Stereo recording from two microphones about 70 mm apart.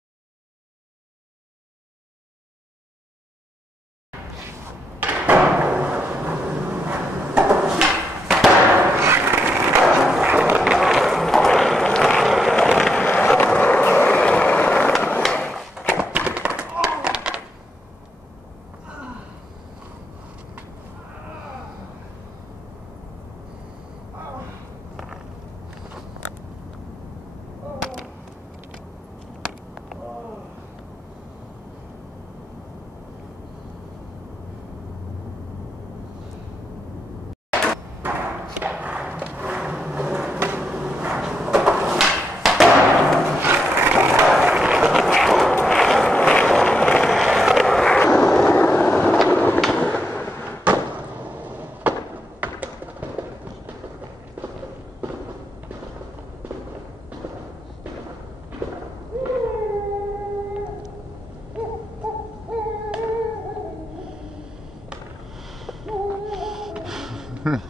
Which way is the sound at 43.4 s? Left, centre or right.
Right.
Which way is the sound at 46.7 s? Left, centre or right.
Centre.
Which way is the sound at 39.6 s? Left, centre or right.
Centre.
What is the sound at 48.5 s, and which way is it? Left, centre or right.
Train, left.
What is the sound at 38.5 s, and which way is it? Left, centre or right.
Skateboard, centre.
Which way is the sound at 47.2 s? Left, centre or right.
Centre.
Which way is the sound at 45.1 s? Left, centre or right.
Centre.